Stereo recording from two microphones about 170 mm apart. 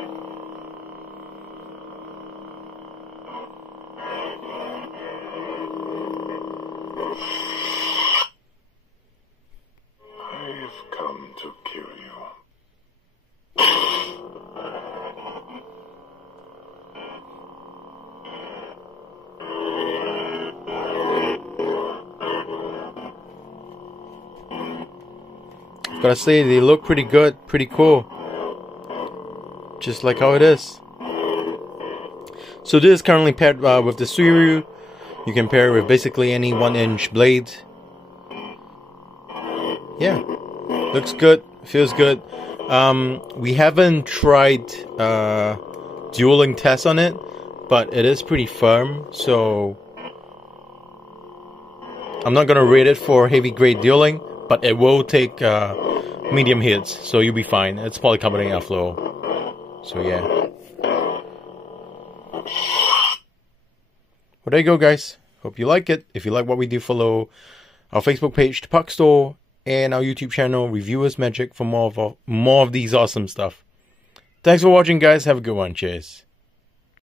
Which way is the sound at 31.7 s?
40° left (ahead or behind).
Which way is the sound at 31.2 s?
40° left (ahead or behind).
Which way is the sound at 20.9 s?
30° left (ahead or behind).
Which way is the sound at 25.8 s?
Centre (ahead or behind).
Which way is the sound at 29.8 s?
Centre (ahead or behind).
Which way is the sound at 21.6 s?
30° left (ahead or behind).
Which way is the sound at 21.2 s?
5° left (ahead or behind).